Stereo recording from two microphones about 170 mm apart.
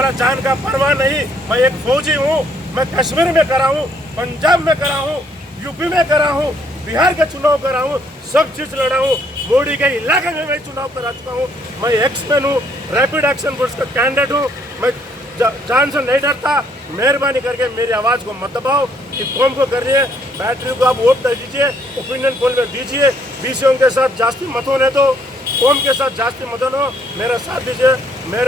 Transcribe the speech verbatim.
जान का परवाह नहीं। मैं एक फौजी हूँ, मैं कश्मीर में करा हूँ, पंजाब में करा हूँ, यूपी में करा हूँ, बिहार का चुनाव करा हूँ, सब चीज लड़ा हूँ। मोदी के इलाके में मैं चुनाव करा चुका हूँ। मैं एक्समैन हूँ, रैपिड एक्शन फोर्स का कैंडिडेट हूँ। मैं जा, जान से नहीं डरता। मेहरबानी करके मेरी आवाज़ को मत दबाओ कि कौन को कर रही है। बैटरी को आप वोट दे दीजिए, ओपिनियन पोल में दीजिए। बीसीओं के साथ जास्ती मत होने दो, कौम के साथ जास्ती मत हो, मेरा साथ दीजिए। मेरा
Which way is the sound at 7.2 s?
10° right (ahead or behind).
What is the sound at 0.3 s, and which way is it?
Speech, 15° right (ahead or behind).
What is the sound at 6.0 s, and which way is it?
Speech, 20° right (ahead or behind).